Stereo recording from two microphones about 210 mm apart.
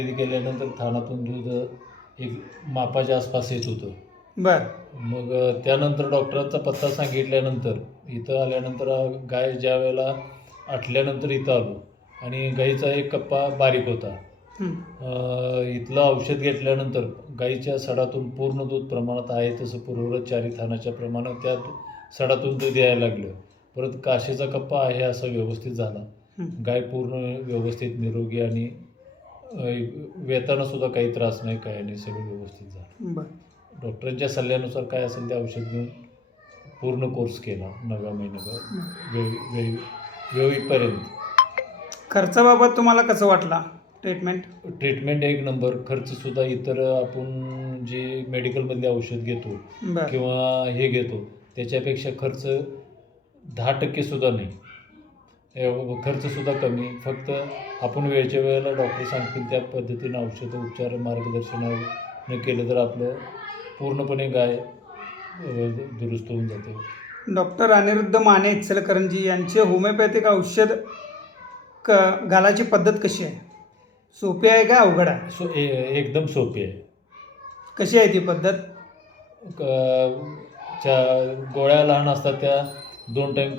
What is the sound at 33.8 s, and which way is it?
A man's voice, 15° right (ahead or behind).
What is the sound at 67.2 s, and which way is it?
Speech, 20° right (ahead or behind).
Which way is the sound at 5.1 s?
15° right (ahead or behind).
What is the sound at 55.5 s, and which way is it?
Speech, 15° right (ahead or behind).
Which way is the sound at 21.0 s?
15° right (ahead or behind).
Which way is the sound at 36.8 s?
15° right (ahead or behind).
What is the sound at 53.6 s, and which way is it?
Speech, 20° right (ahead or behind).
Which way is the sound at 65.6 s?
15° right (ahead or behind).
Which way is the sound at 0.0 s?
15° right (ahead or behind).